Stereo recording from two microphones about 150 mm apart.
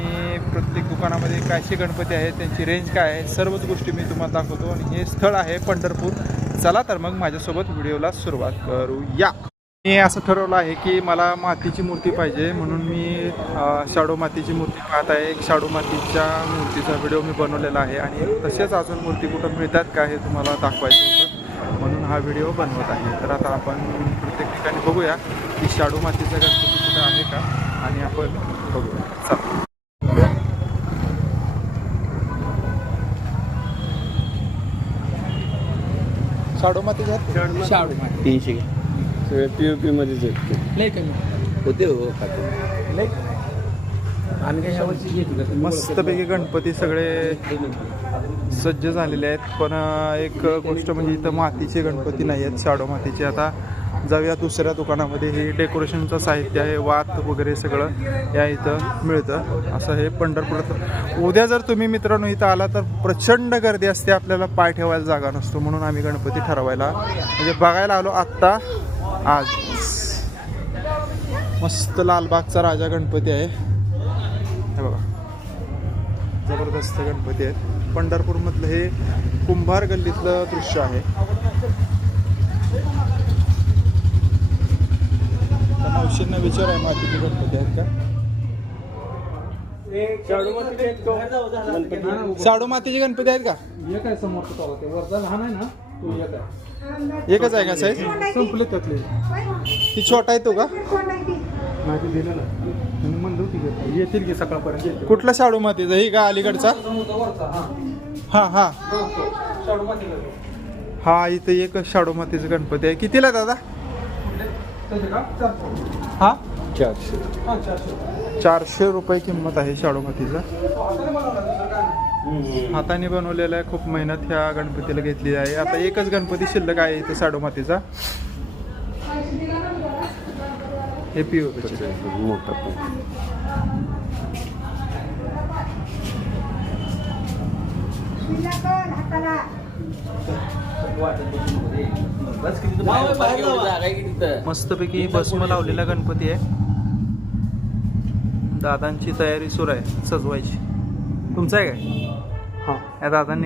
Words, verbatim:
प्रत्येक दुकानामध्ये कायचे गणपती आहेत, त्यांची रेंज काय आहे, सर्वच गोष्टी मी तुम्हाला दाखवतो. आणि हे स्थळ आहे पंढरपूर. चला तर मग माझ्यासोबत व्हिडिओला सुरुवात करूया. मी असं ठरवलं आहे की मला मातीची मूर्ती पाहिजे, म्हणून मी शाडू मातीची मूर्ती पाहत आहे. एक शाडू मातीच्या मूर्तीचा व्हिडिओ मी बनवलेला आहे आणि तसेच अजून मूर्ती कुठं मिळतात का हे तुम्हाला दाखवायचं होतं, म्हणून हा व्हिडिओ बनवत आहे. तर आता आपण प्रत्येक ठिकाणी बघूया की शाडू मातीचा गणपती कुठं आहे का, आणि आपण बघूया. चला. शाडू मातीच्या शाडू माती तीनशे घ्या. सगळे पी ओ पीमध्येच आहेत. लय कमी होते हो खाते लय. आणि काय यावर्षी मस्तपैकी गणपती सगळे सज्ज झालेले आहेत. पण एक गोष्ट म्हणजे इथं मातीचे गणपती नाही आहेत, शाडू मातीचे. आता जाऊया दुसऱ्या दुकानामध्ये. हे डेकोरेशनचं साहित्य आहे, वात वगैरे सगळं या इथं मिळतं. असं हे पंढरपुरात. उद्या जर तुम्ही मित्रांनो इथं आला तर प्रचंड गर्दी असते, आपल्याला पाय ठेवायला जागा नसतो. म्हणून आम्ही गणपती ठरवायला म्हणजे बघायला आलो आत्ता आज. मस्त लालबागचा राजा गणपती आहे हे बघा, जबरदस्त गणपती आहेत. पंढरपूरमधलं हे कुंभार गल्लीतलं दृश्य आहे. मावशींना विचार आहे मातीचे गणपती आहेत का. शाडू मातीचे गणपती आहेत का. एक आहे समोर वरचा लहान आहे ना तो एक आहे. एकच आहे का साईज. संपले त्यातले. ती छोटा आहे तो का माहिती दिलं ना म्हणलं होती येतील की सकाळपर्यंत. कुठला शाडू मातीचा ही का अलीकडचा. हा हा हा इथं एक शाडू मातीचं गणपती आहे. कितीला दादा. हा चारशे चारशे रुपये किंमत आहे शाडू मातीचा. हाताने बनवलेला आहे. खूप मेहनत ह्या गणपतीला घेतली आहे. आता एकच गणपती शिल्लक आहे इथं शाडू मातीचा. हे पी ओ पी मोठा मस्तपैकी भस्म लावलेला गणपती आहे. दादांची तयारी सुरू आहे सजवायची. तुमचं आहे काय. हा या दादांनी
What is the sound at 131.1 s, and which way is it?
Speech, 5° right (ahead or behind).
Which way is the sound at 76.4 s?
20° right (ahead or behind).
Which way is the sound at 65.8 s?
15° right (ahead or behind).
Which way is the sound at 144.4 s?
10° right (ahead or behind).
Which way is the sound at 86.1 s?
50° right (ahead or behind).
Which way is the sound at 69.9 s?
15° right (ahead or behind).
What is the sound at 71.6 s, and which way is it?
Speech, 30° right (ahead or behind).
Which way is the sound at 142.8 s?
35° right (ahead or behind).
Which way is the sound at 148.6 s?
10° right (ahead or behind).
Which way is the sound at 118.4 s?
15° right (ahead or behind).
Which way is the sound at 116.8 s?
5° right (ahead or behind).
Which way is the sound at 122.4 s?
10° right (ahead or behind).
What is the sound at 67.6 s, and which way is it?
Speech, 10° right (ahead or behind).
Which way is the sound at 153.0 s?
10° right (ahead or behind).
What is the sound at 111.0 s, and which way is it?
Speech, 15° right (ahead or behind).